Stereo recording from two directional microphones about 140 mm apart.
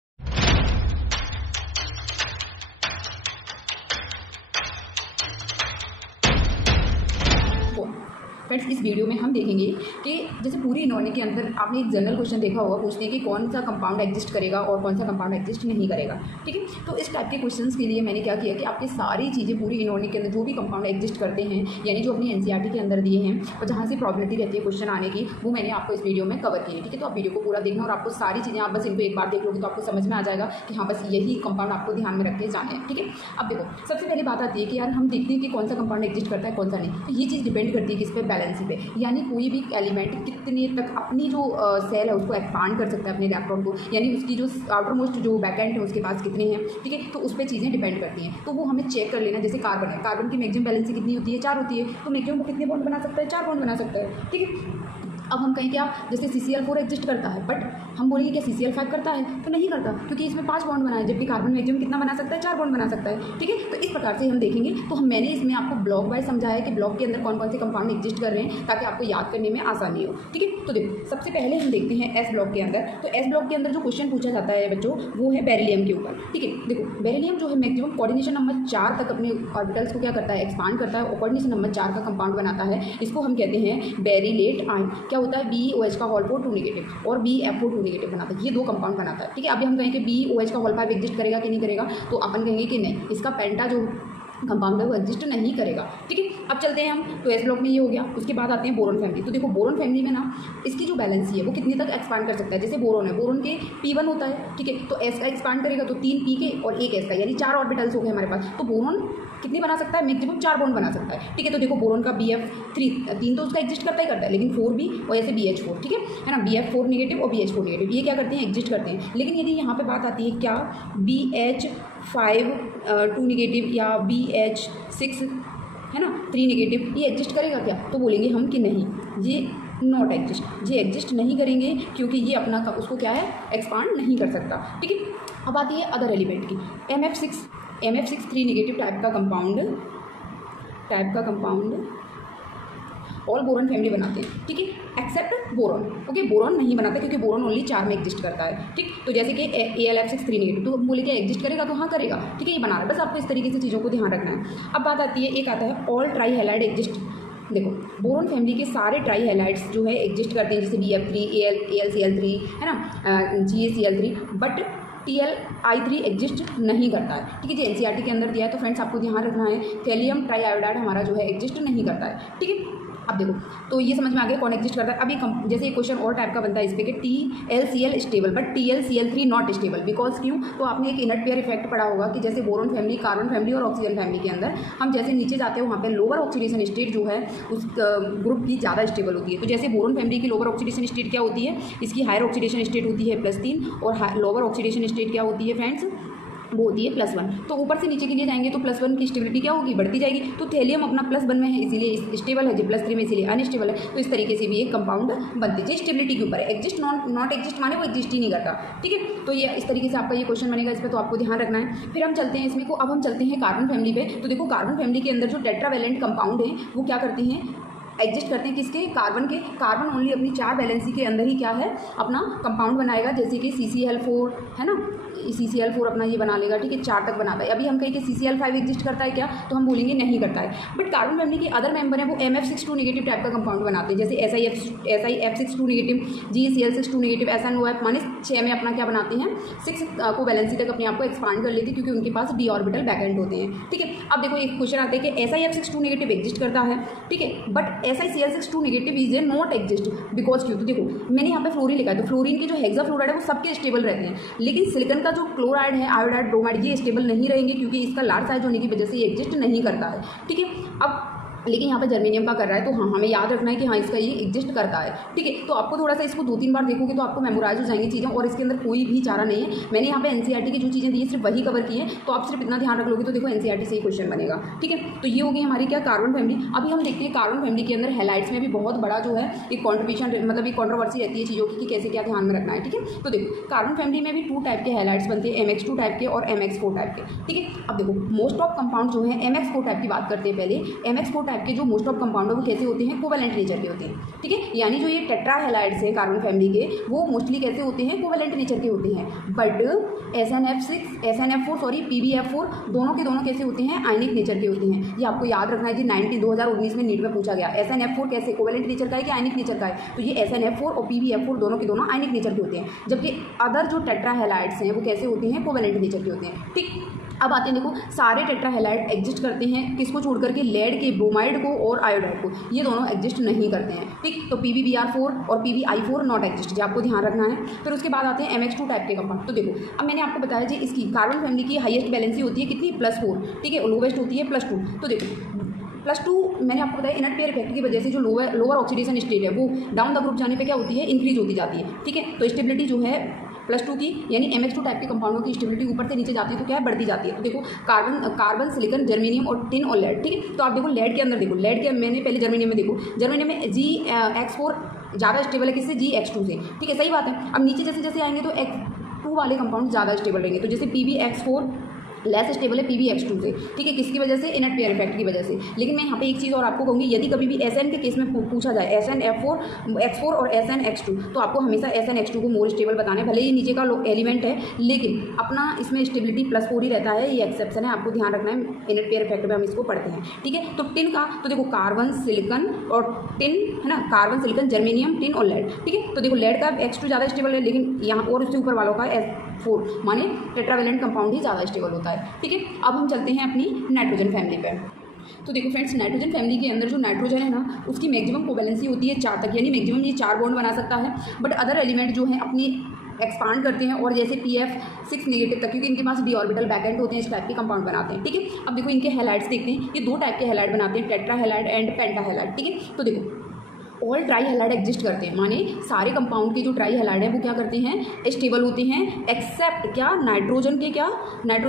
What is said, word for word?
Friends, इस video में हम देखेंगे कि जैसे पूरी इनऑर्गेनिक के अंदर आपने एक जनरल क्वेश्चन देखा होगा, पूछने कि कौन सा कंपाउंड एग्जिस्ट करेगा और कौन सा कंपाउंड एग्जिस्ट नहीं करेगा। ठीक है, तो इस टाइप के क्वेश्चंस के लिए मैंने क्या किया कि आपकी सारी चीज़ें पूरी इनऑर्गेनिक के अंदर जो भी कंपाउंड एग्जिस्ट करते हैं, यानी जो अपनी एनसीईआरटी के अंदर दिए हैं और जहाँ से प्रॉबिलिटी रहती है क्वेश्चन आने की, वो मैंने आपको इस वीडियो में कवर की है। ठीक है, तो आप वीडियो को पूरा देखना और आपको सारी चीज़ें, आप बस इनको एक बार देख लोगे तो आपको समझ में आ जाएगा कि हाँ बस यही कंपाउंड आपको ध्यान में रख के जाने हैं। ठीक है, अब देखो सबसे पहली बात आती है कि यार हम देखते हैं कि कौन सा कंपाउंड एग्जिस्ट करता है कौन सा नहीं। तो ये चीज़ डिपेंड करती है किस पे, बैलेंस पे, यानी कोई भी एलिमेंट कितने तक अपनी जो सेल है उसको एक्सपांड कर सकता है अपने इलेक्ट्रॉन को, यानी उसकी जो आउटर मोस्ट जो बैकेंड है उसके पास कितने हैं। ठीक है, तो उस पर चीज़ें डिपेंड करती हैं, तो वो हमें चेक कर लेना। जैसे कार्बन है, कार्बन की मैक्सिमम बैलेंसी कितनी होती है, चार होती है, तो मैक्सिमम को कितने बॉन्ड बना सकता है, चार बॉन्ड बना सकता है। ठीक है, अब हम कहें क्या, जैसे सी सी एल फोर एग्जिस्ट करता है, बट हम बोलेंगे क्या सी सी एल फाइव करता है, तो नहीं करता, क्योंकि इसमें पांच बॉन्ड बना है, जबकि कार्बन मैक्सिमम कितना बना सकता है, चार बॉन्ड बना सकता है। ठीक है, तो इस प्रकार से हम देखेंगे। तो हम मैंने इसमें आपको ब्लॉक वाइज समझाया कि ब्लॉक के अंदर कौन कौन से कंपाउंड एग्जिस्ट कर रहे हैं, ताकि आपको याद करने में आसानी हो। ठीक है, तो देखो सबसे पहले हम देखते हैं एस ब्लॉक के अंदर। तो एस ब्लॉक के अंदर जो क्वेश्चन पूछा जाता है बच्चों, वो है बेरिलियम के ऊपर। ठीक है, देखो बेरिलियम जो है मैक्सिमम कोऑर्डिनेशन नंबर चार तक अपने ऑर्बिटल्स को क्या करता है, एक्सपांड करता है और कोऑर्डिनेशन नंबर चार का कंपाउंड बनाता है। इसको हम कहते हैं बेरिलेट आयन। क्या होता है, बी ओ एच का होल फोर टू नेगेटिव और B F O two negative बनाता है, ये दो कंपाउंड बनाता है। ठीक है, अभी हम कहें कि बी ओ एच का होल फाइव एग्जिस्ट करेगा कि नहीं करेगा, तो अपन कहेंगे कि नहीं, इसका पेंटा जो कंपाउंड है वो एग्जिस्ट नहीं करेगा। ठीक है, अब चलते हैं हम, तो एस ब्लॉक में ये हो गया। उसके बाद आते हैं बोरोन फैमिली। तो देखो बोरोन फैमिली में ना इसकी जो बैलेंसी है वो कितनी तक एक्सपांड कर सकता है। जैसे बोरोन है, बोरोन के पी वन होता है, ठीक है, तो एस का एक्सपांड करेगा तो तीन पी के और एक एस का, यानी चार ऑर्बिटल्स हो गए हमारे पास। तो बोरोन कितनी बना सकता है, मैक्सिमम चार बॉन्ड बना सकता है। ठीक है, तो देखो बोरोन का बी एफ थ्री, तीन तो उसका एग्जिस्ट करता ही करता है, लेकिन फोर भी और ऐसे बी एच फोर, ठीक है है ना, बी एफ फोर निगेटिव और बी एच फोर निगेटिव, ये क्या करते हैं, एग्जिस्ट करते हैं। लेकिन यदि यहाँ पे बात आती है क्या, B H five to negative या बी एच सिक्स है ना थ्री निगेटिव, ये एग्जिस्ट करेगा क्या, तो बोलेंगे हम कि नहीं, ये नॉट एग्जिस्ट, ये एग्जिस्ट नहीं करेंगे, क्योंकि ये अपना उसको क्या है, एक्सपांड नहीं कर सकता। ठीक है, अब आती है अदर एलिमेंट की, M F six M F six three negative type का कंपाउंड टाइप का कंपाउंड ऑल बोरॉन फैमिली बनाते हैं। ठीक है, एक्सेप्ट बोरॉन। ओके, बोरॉन नहीं बनाता क्योंकि बोरॉन ओनली चार में एग्जिस्ट करता है। ठीक, तो जैसे कि A L F six three negative, तो बोले क्या एग्जिस्ट करेगा, तो हाँ करेगा। ठीक है, ये बना रहा है, बस आपको इस तरीके से चीज़ों को ध्यान रखना है। अब बात आती है, एक आता है ऑल ट्राई हैलाइड एग्जिस्ट। देखो बोरॉन फैमिली के सारे ट्राई हैलाइड्स जो है एग्जिस्ट करते हैं, जैसे B F three, A L A L C L three है ना, जी ए C L three, but T L I three exist नहीं करता है। ठीक है, जो एनसीईआरटी के अंदर दिया है, तो फ्रेंड्स आपको ध्यान रखना है, थैलियम ट्राई आयोडाइड हमारा जो है एग्जिस्ट नहीं करता है। ठीक है, अब देखो तो ये समझ में आ गया कौन एग्जिस्ट करता है। अभी जैसे एक क्वेश्चन और टाइप का बनता है इस पे कि T L C L stable but T L C L three not stable, because क्यों, तो आपने एक इनर्ट पेयर इफेक्ट पढ़ा होगा कि जैसे बोरॉन फैमिली, कार्बन फैमिली और ऑक्सीजन फैमिली के अंदर हम जैसे नीचे जाते हैं वहाँ पे लोअर ऑक्सीडेशन स्टेट जो है उस ग्रुप की ज़्यादा स्टेबल होती है। तो जैसे बोरॉन फैमिली की लोअर ऑक्सीडेशन स्टेट क्या होती है, इसकी हायर ऑक्सीडेशन स्टेट होती है प्लस तीन और लोअर ऑक्सीडेशन स्टेट क्या होती है फ्रेंड्स, वो होती है प्लस वन। तो ऊपर से नीचे के लिए जाएंगे तो प्लस वन की स्टेबिलिटी क्या होगी, बढ़ती जाएगी। तो थैलियम अपना प्लस वन में है इसीलिए स्टेबल है, जो प्लस थ्री में इसीलिए अनस्टेबल है। तो इस तरीके से भी एक कंपाउंड बनती है स्टेबिलिटी के ऊपर, एग्जिस्ट नॉट नॉट एग्जिस्ट माने वो एग्जिस्ट ही नहीं करता। ठीक है, तो ये इस तरीके से आपका ये क्वेश्चन बनेगा, इस पर तो आपको ध्यान रखना है। फिर हम चलते हैं इसमें को, अब हम चलते हैं कार्बन फैमिली पे। तो देखो कार्बन फैमिली के अंदर जो टेट्रावैलेंट कंपाउंड है वो क्या करते हैं, एग्जिस्ट करते हैं किसके, कार्बन के। कार्बन ओनली अपनी चार वैलेंसी के अंदर ही क्या है, अपना कंपाउंड बनाएगा, जैसे कि सी सी एल फोर है ना, सी सी एल फोर अपना ये बना लेगा, ठीक है, चार तक बनाता है। अभी हम कहें कि सी सी एल फाइव एग्जिस्ट करता है क्या, तो हम बोलेंगे नहीं करता है। बट कार्बन फैमिली के अदर मेंबर हैं वो M F six to negative type का कंपाउंड बनाते हैं, जैसे S I F S I F six to negative, ji C L six to negative, S N O F माने छः में अपना क्या बनाते हैं, सिक्स को वैलेंसी तक अपने आप को एक्सपांड कर लेते हैं क्योंकि उनके पास डी ऑर्बिटल बैकएंड होते हैं, ठीक है। अब देखो एक क्वेश्चन आते हैं कि S I F six to negative exist करता है, ठीक है, but S I C L six to negative is a not exist because क्यों, तो देखो मैंने यहाँ पे फ्लोरीन लिखा है, तो फ्लोरीन के जो हेक्सा फ्लोराइड है वो सबके स्टेबल रहते हैं, लेकिन सिलिकॉन का जो क्लोराइड है, आयोडाइड, ब्रोमाइड, ये स्टेबल नहीं रहेंगे क्योंकि इसका लार्ज साइज होने की वजह से ये एग्जिस्ट नहीं करता है, ठीक है। अब लेकिन यहाँ पे जर्मेनियम का कर रहा है, तो हाँ हमें याद रखना है कि हाँ इसका ये एग्जिस्ट करता है, ठीक है। तो आपको थोड़ा सा इसको दो तीन बार देखोगे तो आपको मेमोराइज हो जाएंगी चीज़ें और इसके अंदर कोई भी चारा नहीं है। मैंने यहाँ पे एनसीईआरटी की जो चीज़ें दी है सिर्फ वही कवर की है, तो आप सिर्फ इतना ध्यान रख लोगे तो देखो एनसीईआरटी से ही क्वेश्चन बनेगा, ठीक है। तो ये होगी हमारी क्या कार्बन फैमिली। अभी हम देखते हैं कार्बन फैमिली के अंदर हैलाइड्स में भी बहुत बड़ा जो है एक कॉन्ट्रीब्यूशन, मतलब एक कॉन्ट्रोवर्सी रहती है चीज़ों की कि कैसे क्या ध्यान में रखना है, ठीक है। तो देखो कार्बन फैमिली में भी टू टाइप के हैलाइड्स बनते हैं, एम एक्स टू टाइप के और एम एक्स फोर टाइप के, ठीक है। अब देखो मोस्ट ऑफ कंपाउंड जो है एम एक्स फोर टाइप की बात करते हैं पहले। एम एक्स फोर टाइप के जो मोस्ट ऑफ कंपाउंड वो कैसे होते हैं, कोवैलेंट नेचर के होते हैं, ठीक है। यानी जो ये टेट्रा हैलाइड्स हैं कार्बन फैमिली के वो मोस्टली कैसे होते हैं, कोवैलेंट नेचर के होते हैं। But S N F six S N F four sorry P B F four दोनों के दोनों कैसे होते हैं, आयनिक नेचर के होते हैं। ये आपको याद रखना है कि नाइनटीन दो हज़ार उन्नीस में नीट में पूछा गया एस एन एफ फोर कैसे कोवैलेंट नेचर का है कि आयनिक नेचर का है, तो ये एस एन एफ फोर और पी बी एफ फोर दोनों के दोनों आयनिक नेचर के होते हैं, जबकि अदर जो टेट्रा हैलाइड्स हैं वो कैसे होते हैं, कोवैलेंट नेचर के होते हैं, ठीक। अब आते हैं देखो सारे टेट्राहैलाइड एग्जिस्ट करते हैं किसको छोड़ करके, लेड के, ब्रोमाइड को और आयोडाइड को, ये दोनों एग्जिस्ट नहीं करते हैं, ठीक। तो P B B are four और P B I four not exist, जो आपको ध्यान रखना है। फिर उसके बाद आते हैं एम एक्स टू टाइप के कंपाउंड। तो देखो अब मैंने आपको बताया जी इसकी कार्बन फैमिली की हाईएस्ट बैलेंसी होती है कितनी, प्लस फोर, ठीक है, लोवेस्ट होती है प्लस टू। तो देखो प्लस टू मैंने आपको बताया इनर पेयर इफेक्ट की वजह से जो लोअर लोअर ऑक्सीडेशन स्टेट है वो डाउन द ग्रुप जाने पे क्या होती है, इंक्रीज होती जाती है, ठीक है। तो स्टेबिलिटी जो है प्लस टू की यानी एम एक्स टू टाइप के कंपाउंडों की स्टेबिलिटी ऊपर से नीचे जाती है तो क्या है, बढ़ती जाती है। तो देखो कार्बन कार्बन सिलिकॉन जर्मेनियम और टिन और लेड, ठीक है। तो आप देखो लेड के अंदर देखो, लेड के मैंने पहले जर्मेनियम में देखो, जर्मेनियम में जी एक्स फोर ज़्यादा स्टेबल है किससे, जी एक्स टू से, ठीक है, सही बात है। अब नीचे जैसे जैसे आएंगे तो एक्स टू वाले कंपाउंड ज़्यादा स्टेबल रहेंगे, तो जैसे P B x four less stable है पी बी एक्स टू से, ठीक है, किसकी वजह से, इनर पेयर इफेक्ट की वजह से। लेकिन मैं यहाँ पे एक चीज़ और आपको कहूँगी, यदि कभी भी एस एन के केस में पूछा जाए S N F four x four और एस एन एक्स टू, तो आपको हमेशा एस एन एक्स टू को मोर स्टेबल बताना है, भले ही नीचे का एलिमेंट है लेकिन अपना इसमें स्टेबिलिटी प्लस फोर ही रहता है, ये एक्सेप्शन है, आपको ध्यान रखना है। इनर पेयर इफेक्ट में हम इसको पढ़ते हैं, ठीक है। तो टिन का तो देखो कार्बन सिलिकॉन और टिन है ना, कार्बन सिलिकॉन जर्मेनियम टिन और लेड, ठीक है। तो देखो लेड का एक्स टू ज़्यादा स्टेबल है, लेकिन यहाँ और उससे ऊपर वालों का एस फोर माने टेट्रावेलेंट कंपाउंड ही ज़्यादा स्टेबल होता है, ठीक है। अब हम चलते हैं अपनी नाइट्रोजन फैमिली पे। तो देखो फ्रेंड्स नाइट्रोजन फैमिली के अंदर जो नाइट्रोजन है ना उसकी मैक्सिमम कोवैलेंसी होती है चार तक, यानी मैक्सिमम ये चार बॉन्ड बना सकता है। बट अदर एलिमेंट जो है अपनी एक्सपांड करते हैं और जैसे पी एफ सिक्स नेगेटिव तक, क्योंकि इनके पास डी ऑर्बिटल बैकएंड होते हैं, इस टाइप के कंपाउंड बनाते हैं, ठीक है। अब देखो इनके हैलाइड्स देखते हैं, ये दो टाइप के हैलाइड बनाते हैं, टेट्राहैलाइड एंड पेंटाहैलाइड, ठीक है। तो देखो ऑल ट्राई हैलाइड एग्जिस्ट करते हैं, माने सारे कंपाउंड के जो ट्राई हैलाइड है वो क्या करते हैं, स्टेबल होते हैं, एक्सेप्ट क्या, नाइट्रोजन के, क्या नाइट्रोजन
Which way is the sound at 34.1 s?
25° left (ahead or behind).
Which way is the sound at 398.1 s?
40° left (ahead or behind).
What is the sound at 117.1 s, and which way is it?
A woman's voice, 35° left (ahead or behind).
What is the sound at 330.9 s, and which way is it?
A woman's voice, 25° left (ahead or behind).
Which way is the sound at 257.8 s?
25° left (ahead or behind).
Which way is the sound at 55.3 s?
25° left (ahead or behind).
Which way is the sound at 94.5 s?
30° left (ahead or behind).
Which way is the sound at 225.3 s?
30° left (ahead or behind).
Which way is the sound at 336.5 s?
25° left (ahead or behind).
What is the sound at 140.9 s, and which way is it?
A woman's voice, 40° left (ahead or behind).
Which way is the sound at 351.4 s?
35° left (ahead or behind).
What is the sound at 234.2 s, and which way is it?
A woman's voice, 35° left (ahead or behind).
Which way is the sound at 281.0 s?
30° left (ahead or behind).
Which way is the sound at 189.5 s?
40° left (ahead or behind).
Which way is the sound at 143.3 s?
40° left (ahead or behind).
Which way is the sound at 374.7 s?
30° left (ahead or behind).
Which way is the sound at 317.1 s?
30° left (ahead or behind).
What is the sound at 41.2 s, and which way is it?
A woman's voice, 25° left (ahead or behind).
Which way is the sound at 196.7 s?
45° left (ahead or behind).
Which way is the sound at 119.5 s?
45° left (ahead or behind).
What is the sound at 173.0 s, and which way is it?
A woman's voice, 30° left (ahead or behind).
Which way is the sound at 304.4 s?
25° left (ahead or behind).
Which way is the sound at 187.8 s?
20° left (ahead or behind).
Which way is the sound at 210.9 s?
30° left (ahead or behind).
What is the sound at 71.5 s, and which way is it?
A woman's voice, 35° left (ahead or behind).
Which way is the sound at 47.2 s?
25° left (ahead or behind).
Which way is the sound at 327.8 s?
30° left (ahead or behind).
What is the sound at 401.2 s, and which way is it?
A woman's voice, 30° left (ahead or behind).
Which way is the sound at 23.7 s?
25° left (ahead or behind).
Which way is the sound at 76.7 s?
30° left (ahead or behind).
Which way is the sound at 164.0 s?
35° left (ahead or behind).